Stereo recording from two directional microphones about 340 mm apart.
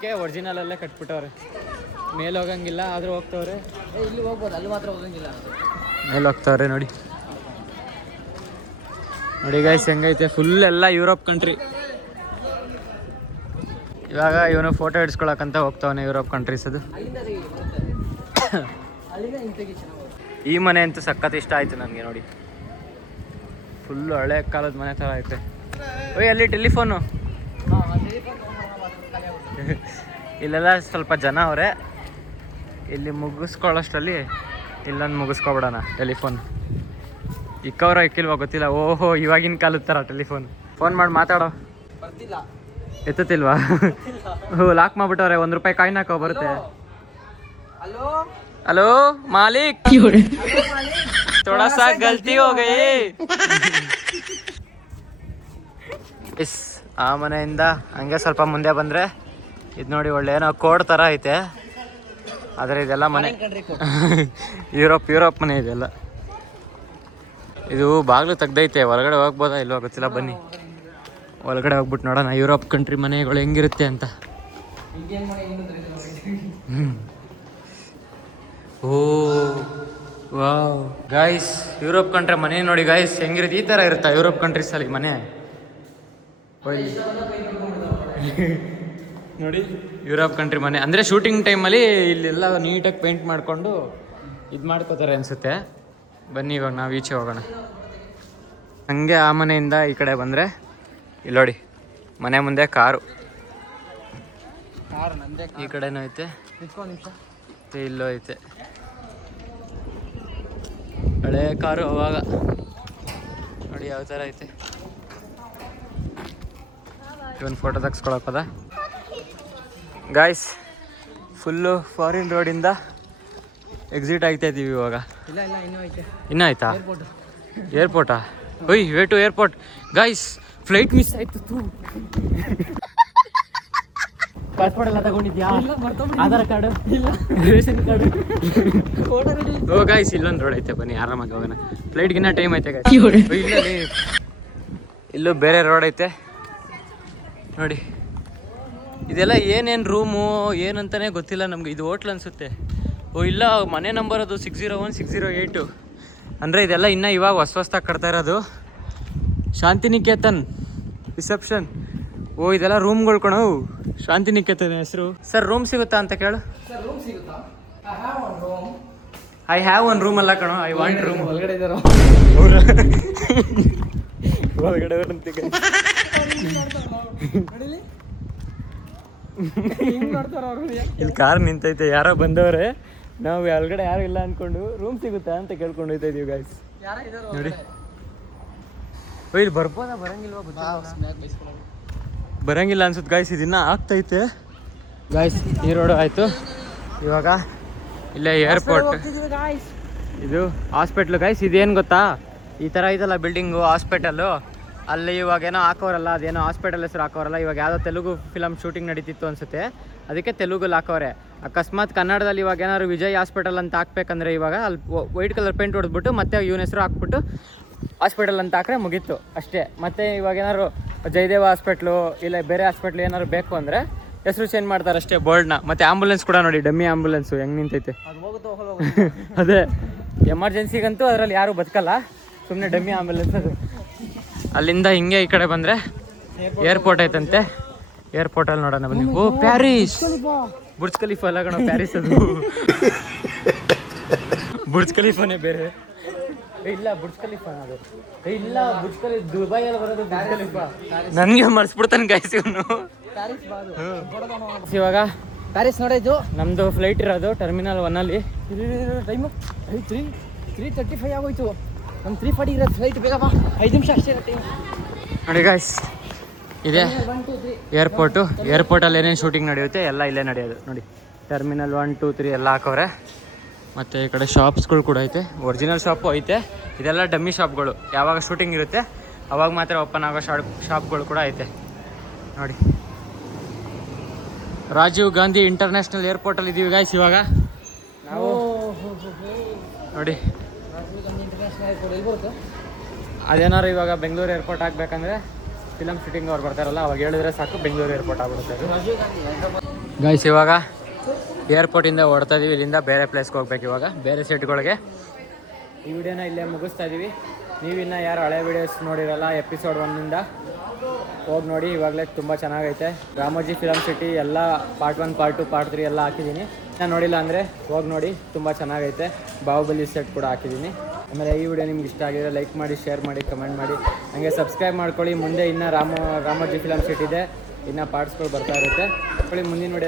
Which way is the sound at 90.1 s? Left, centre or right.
Centre.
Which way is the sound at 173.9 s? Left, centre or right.
Centre.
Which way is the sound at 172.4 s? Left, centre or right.
Centre.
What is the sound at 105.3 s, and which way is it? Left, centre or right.
Speech, centre.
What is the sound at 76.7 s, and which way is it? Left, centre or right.
Speech, centre.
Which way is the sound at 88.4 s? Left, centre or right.
Centre.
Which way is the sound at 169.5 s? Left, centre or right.
Centre.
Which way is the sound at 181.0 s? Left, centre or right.
Centre.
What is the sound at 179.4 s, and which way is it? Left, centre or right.
Speech, centre.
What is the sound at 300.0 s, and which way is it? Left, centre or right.
A man's voice, centre.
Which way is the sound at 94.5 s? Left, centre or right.
Centre.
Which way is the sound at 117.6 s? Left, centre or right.
Centre.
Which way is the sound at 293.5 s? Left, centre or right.
Centre.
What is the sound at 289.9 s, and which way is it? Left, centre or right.
Speech, centre.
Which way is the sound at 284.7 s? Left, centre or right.
Centre.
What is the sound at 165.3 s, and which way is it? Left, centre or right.
Speech, centre.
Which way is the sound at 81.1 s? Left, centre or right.
Centre.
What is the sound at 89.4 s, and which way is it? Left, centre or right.
A man's voice, right.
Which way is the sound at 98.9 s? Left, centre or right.
Centre.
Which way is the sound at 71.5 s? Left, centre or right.
Centre.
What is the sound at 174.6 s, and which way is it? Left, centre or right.
Speech, centre.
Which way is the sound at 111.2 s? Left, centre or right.
Centre.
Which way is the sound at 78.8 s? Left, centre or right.
Centre.